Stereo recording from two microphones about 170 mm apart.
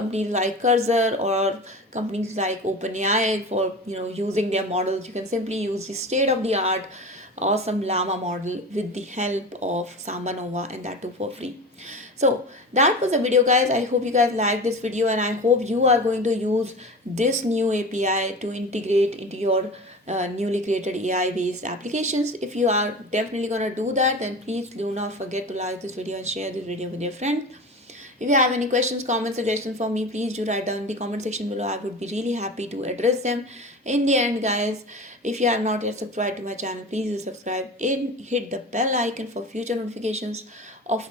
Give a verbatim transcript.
companies like Cursor or companies like OpenAI for you know using their models. You can simply use the state-of-the-art awesome Llama model with the help of SambaNova, and that too for free. So that was the video, guys. I hope you guys liked this video, and I hope you are going to use this new A P I to integrate into your uh, newly created A I based applications. If you are definitely gonna do that, then please do not forget to like this video and share this video with your friend. If you have any questions, comments, suggestions for me, please do write down in the comment section below. I would be really happy to address them. In the end, guys, if you have not yet subscribed to my channel, please do subscribe and hit the bell icon for future notifications of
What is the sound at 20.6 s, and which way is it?
A woman's voice, 45° right (ahead or behind).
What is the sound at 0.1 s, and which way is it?
Speech, 40° right (ahead or behind).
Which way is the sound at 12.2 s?
45° right (ahead or behind).